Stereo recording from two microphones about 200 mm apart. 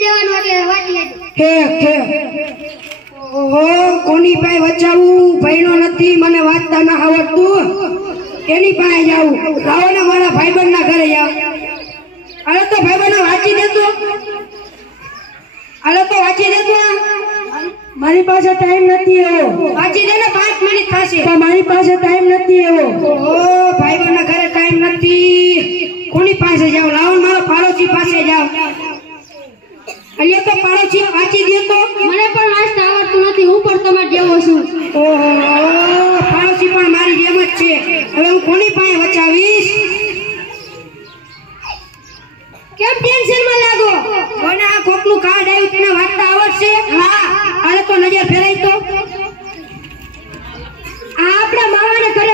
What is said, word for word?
તેવન વાગે વાટી લેજો ઠેક ઠેક ઓહો કોની પાસે વચાવું ભણ્યો નથી મને વાંચતા ના આવડતું એની પાસે જાવું લાવો ને મારા ભાઈબંધ ના ઘરે જાવ અરે તો ભાઈબંધ વાંચી દેતો અરે તો વાંચી દેતો મારી પાસે ટાઈમ નથી એવો વાંચી દે ને પાંચ મિનિટ થશે પણ મારી પાસે ટાઈમ નથી એવો ઓહો ભાઈબંધ ના ઘરે ટાઈમ નથી કોની પાસે જાવ લાવો મારા પાડોશી પાસે જાવ અલ્યા તો પાડોશી વાંચી દે તો મને પણ વાંચતા આવડતું નથી હું પણ તમાર જેવો છું ઓહો પાડોશી પણ મારી જેમ જ છે હવે હું કોની પાસે વચાવીશ કેમ ટેન્શન માં લાગો કોને આ કોકનું કાર્ડ આવ્યું તને વાંચતા આવડશે હા આલે તો નજર ફેરાઈ તો આ આપણા મામાને ઘરે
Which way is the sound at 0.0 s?
45° left (ahead or behind).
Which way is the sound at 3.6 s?
45° left (ahead or behind).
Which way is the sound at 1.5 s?
50° left (ahead or behind).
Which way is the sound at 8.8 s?
45° left (ahead or behind).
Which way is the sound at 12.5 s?
50° left (ahead or behind).